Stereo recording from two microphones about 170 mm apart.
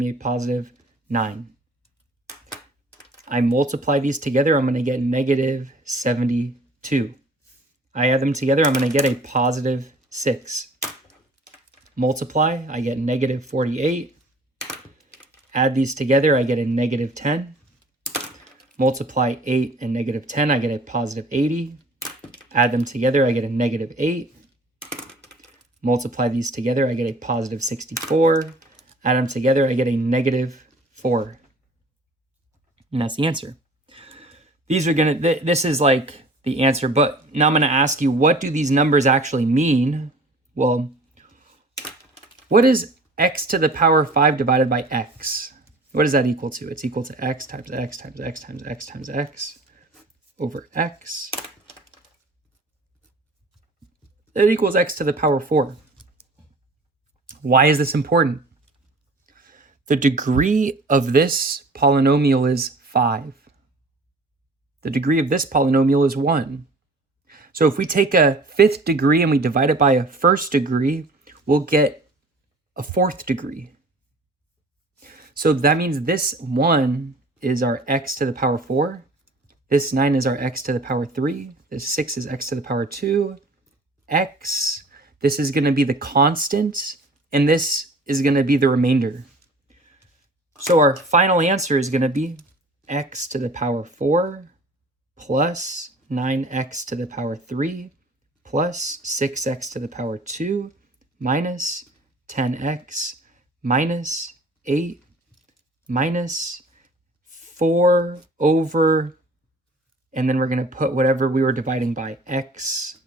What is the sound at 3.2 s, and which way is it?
Speech, 50° right (ahead or behind).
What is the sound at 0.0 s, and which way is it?
Speech, 45° right (ahead or behind).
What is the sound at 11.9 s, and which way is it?
Speech, 45° right (ahead or behind).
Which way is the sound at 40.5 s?
45° right (ahead or behind).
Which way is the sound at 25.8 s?
50° right (ahead or behind).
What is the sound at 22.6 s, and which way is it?
Speech, 45° right (ahead or behind).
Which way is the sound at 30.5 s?
45° right (ahead or behind).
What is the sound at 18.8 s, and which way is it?
Speech, 45° right (ahead or behind).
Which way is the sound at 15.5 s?
45° right (ahead or behind).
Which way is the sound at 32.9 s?
30° right (ahead or behind).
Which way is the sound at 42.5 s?
60° right (ahead or behind).